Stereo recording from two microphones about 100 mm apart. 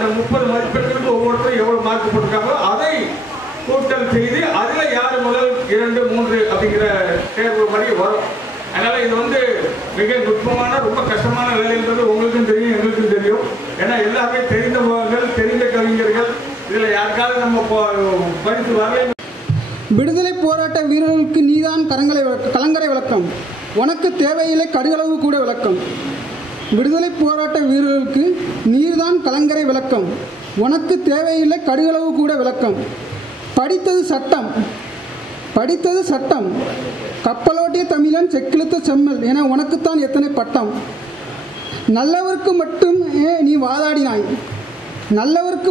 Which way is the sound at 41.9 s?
50° right (ahead or behind).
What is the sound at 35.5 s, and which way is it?
A woman's voice, 50° right (ahead or behind).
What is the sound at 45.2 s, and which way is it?
A woman's voice, 50° right (ahead or behind).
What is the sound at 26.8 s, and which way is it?
A woman's voice, 50° right (ahead or behind).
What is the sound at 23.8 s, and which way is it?
A woman's voice, 50° right (ahead or behind).